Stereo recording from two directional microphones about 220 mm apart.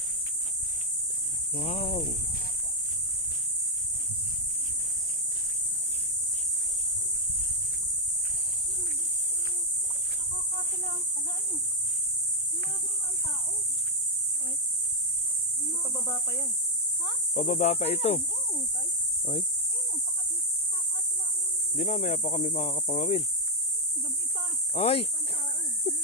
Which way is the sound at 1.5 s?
30° left (ahead or behind).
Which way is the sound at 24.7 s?
25° left (ahead or behind).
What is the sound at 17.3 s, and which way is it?
Speech, 30° left (ahead or behind).